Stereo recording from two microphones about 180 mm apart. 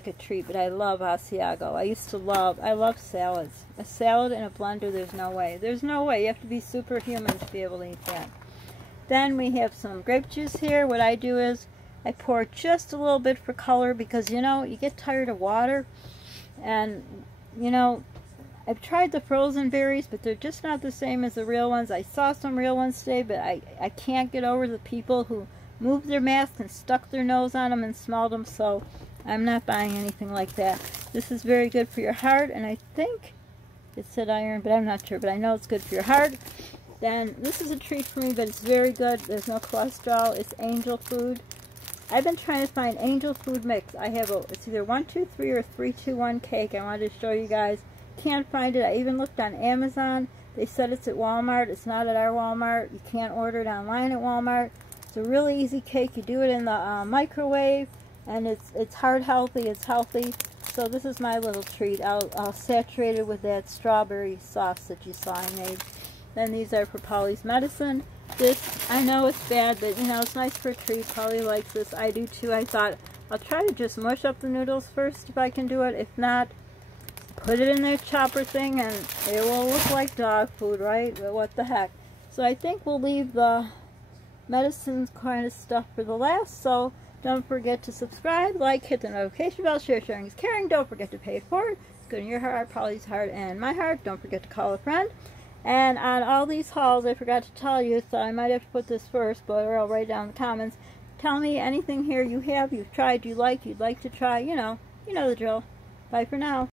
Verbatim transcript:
a treat, but I love Asiago. I used to love, I love salads. A salad and a blender, there's no way. There's no way. You have to be superhuman to be able to eat that. Then we have some grape juice here. What I do is I pour just a little bit for color because, you know, you get tired of water. And, you know, I've tried the frozen berries, but they're just not the same as the real ones. I saw some real ones today, but I, I can't get over the people who moved their masks and stuck their nose on them and smelled them, so I'm not buying anything like that. This is very good for your heart, and I think it said iron, but I'm not sure, but I know it's good for your heart. Then this is a treat for me, but it's very good. There's no cholesterol. It's Angel Food. I've been trying to find Angel Food Mix. I have a, it's either one two three or three two one cake. I wanted to show you guys. Can't find it. I even looked on Amazon. They said it's at Walmart. It's not at our Walmart. You can't order it online at Walmart. It's a really easy cake. You do it in the uh, microwave. And it's it's heart healthy, it's healthy. So this is my little treat. I'll, I'll saturate it with that strawberry sauce that you saw I made. Then these are for Polly's medicine. This, I know it's bad, but you know, it's nice for a treat. Polly likes this. I do too. I thought I'll try to just mush up the noodles first if I can do it. If not, put it in their chopper thing and it will look like dog food, right? But what the heck. So I think we'll leave the medicine kind of stuff for the last. So don't forget to subscribe, like, hit the notification bell, share, sharing is caring. Don't forget to pay it forward. It's good in your heart, Polly's heart, and my heart. Don't forget to call a friend. And on all these hauls, I forgot to tell you, so I might have to put this first, but or I'll write down in the comments. Tell me anything here you have, you've tried, you like, you'd like to try. You know, you know the drill. Bye for now.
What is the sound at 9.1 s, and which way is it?
Speech, 10° left (ahead or behind).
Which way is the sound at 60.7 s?
15° left (ahead or behind).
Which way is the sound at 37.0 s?
35° left (ahead or behind).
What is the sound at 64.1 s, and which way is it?
Speech, 15° left (ahead or behind).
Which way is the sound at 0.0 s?
5° left (ahead or behind).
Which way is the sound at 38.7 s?
25° left (ahead or behind).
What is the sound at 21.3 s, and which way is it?
Speech, centre (ahead or behind).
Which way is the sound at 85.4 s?
10° left (ahead or behind).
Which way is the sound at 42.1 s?
20° left (ahead or behind).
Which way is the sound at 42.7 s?
15° left (ahead or behind).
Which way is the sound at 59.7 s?
5° left (ahead or behind).